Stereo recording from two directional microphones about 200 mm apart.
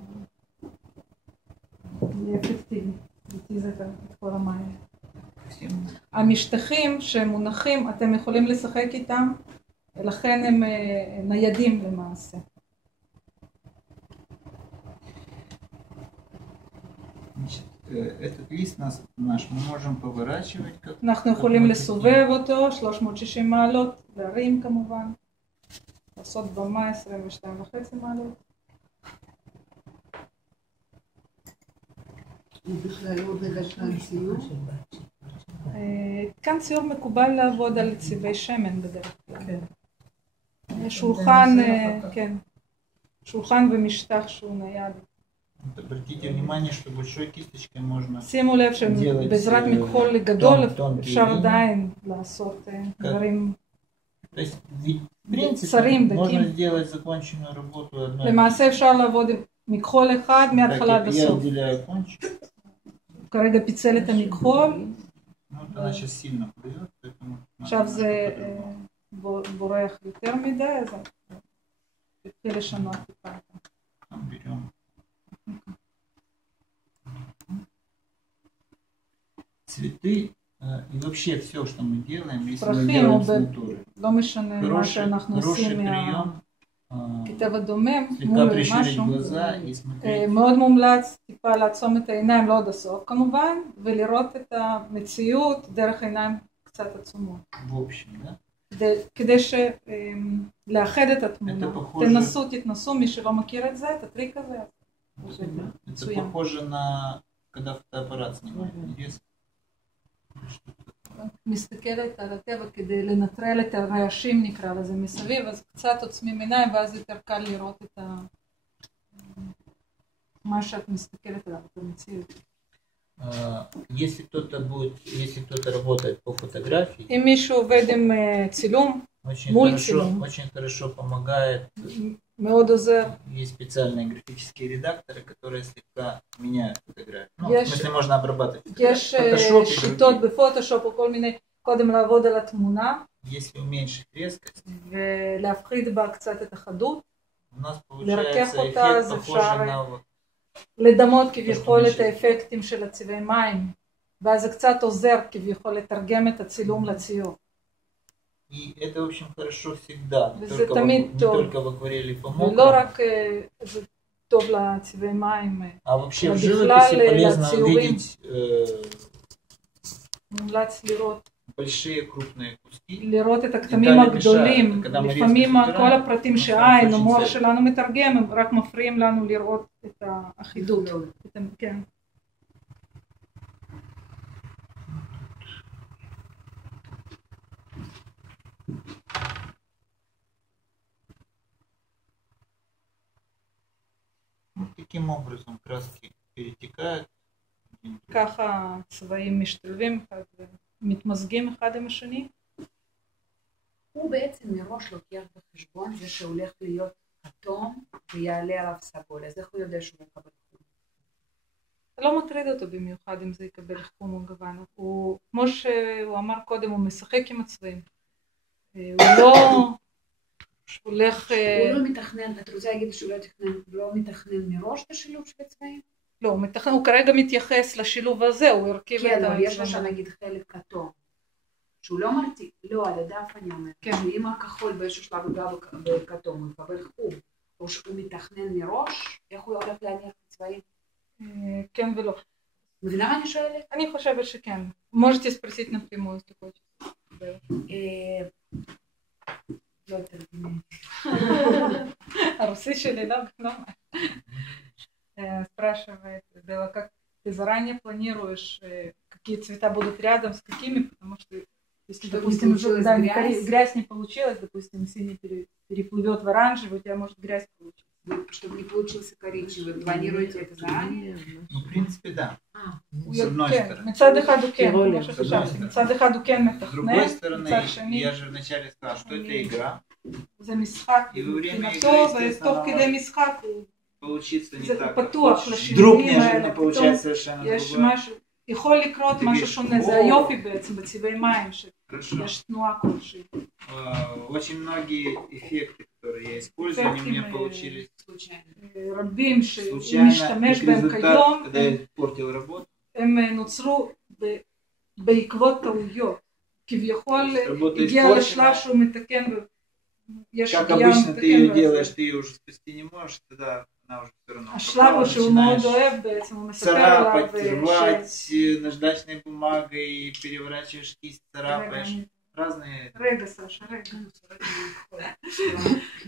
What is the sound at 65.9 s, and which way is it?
Speech, 10° right (ahead or behind).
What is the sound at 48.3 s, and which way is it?
Speech, 40° right (ahead or behind).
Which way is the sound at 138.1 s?
10° right (ahead or behind).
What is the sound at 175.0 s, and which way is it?
Speech, 40° right (ahead or behind).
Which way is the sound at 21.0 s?
30° right (ahead or behind).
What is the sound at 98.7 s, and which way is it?
Speech, 30° right (ahead or behind).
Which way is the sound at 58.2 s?
30° right (ahead or behind).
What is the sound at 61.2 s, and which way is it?
Speech, 15° right (ahead or behind).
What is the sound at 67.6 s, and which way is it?
Speech, 25° right (ahead or behind).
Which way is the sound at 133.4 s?
15° right (ahead or behind).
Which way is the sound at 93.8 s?
30° right (ahead or behind).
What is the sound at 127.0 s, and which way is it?
Speech, 30° right (ahead or behind).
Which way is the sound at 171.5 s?
10° right (ahead or behind).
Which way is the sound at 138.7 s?
20° right (ahead or behind).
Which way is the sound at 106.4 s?
5° right (ahead or behind).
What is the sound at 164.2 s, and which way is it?
A woman's voice, 20° right (ahead or behind).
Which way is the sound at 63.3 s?
30° right (ahead or behind).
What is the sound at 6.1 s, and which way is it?
Speech, 25° right (ahead or behind).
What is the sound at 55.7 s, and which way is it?
Speech, 30° right (ahead or behind).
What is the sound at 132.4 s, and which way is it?
Speech, 30° right (ahead or behind).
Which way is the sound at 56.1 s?
10° right (ahead or behind).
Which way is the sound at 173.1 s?
30° right (ahead or behind).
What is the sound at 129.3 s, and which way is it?
Speech, 15° right (ahead or behind).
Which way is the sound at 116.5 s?
25° right (ahead or behind).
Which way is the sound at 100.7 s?
30° right (ahead or behind).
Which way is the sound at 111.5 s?
20° right (ahead or behind).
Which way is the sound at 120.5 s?
15° right (ahead or behind).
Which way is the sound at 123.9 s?
10° right (ahead or behind).